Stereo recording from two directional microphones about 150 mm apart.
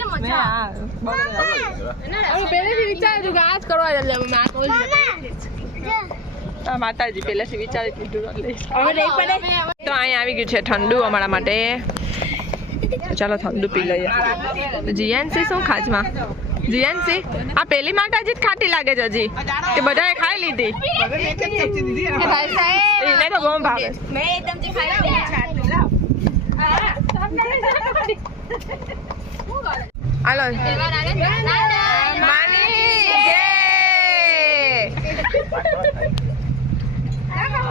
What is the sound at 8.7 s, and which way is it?
Speech, 45° left (ahead or behind).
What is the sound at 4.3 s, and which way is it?
Speech, 90° right.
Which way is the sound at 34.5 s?
25° right (ahead or behind).